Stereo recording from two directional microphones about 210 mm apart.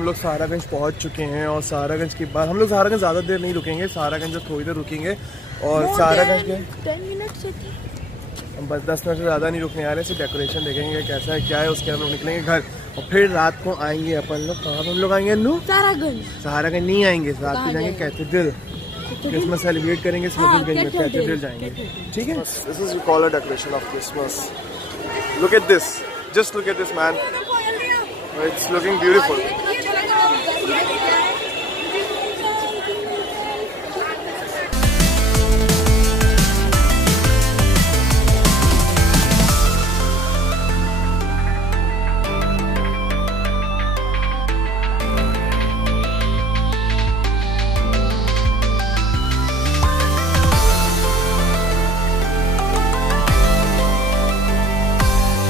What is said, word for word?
हम लोग सहारागंज पहुंच चुके हैं और सहारागंज के बाद हम लोग सहारागंज ज़्यादा देर नहीं रुकेंगे, सहारागंज थोड़ी देर रुकेंगे और सहारागंज के टेन मिनट्स हम बस दस मिनट से ज़्यादा नहीं रुकने आ रहे, सिर्फ डेकोरेशन देखेंगे कैसा है क्या है, उसके बाद हम लोग निकलेंगे घर और फिर रात को आएंगे अपन लोग। कहाँ हम लोग आएंगे अन्नू? सहारागंज। सहारागंज नहीं आएंगे, रात को जाएंगे कैथेड्रल, क्रिसमस सेलिब्रेट करेंगे सहारागंज में, कैथेड्रल जाएंगे, ठीक है। This is we call a decoration of Christmas. Look at this, just look at this man, it's looking beautiful.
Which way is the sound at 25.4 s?
10° left (ahead or behind).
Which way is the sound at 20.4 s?
30° left (ahead or behind).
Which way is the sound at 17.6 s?
25° left (ahead or behind).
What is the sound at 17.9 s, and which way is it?
Speech, 10° left (ahead or behind).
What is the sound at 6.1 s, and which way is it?
Speech, 15° left (ahead or behind).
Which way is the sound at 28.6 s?
5° right (ahead or behind).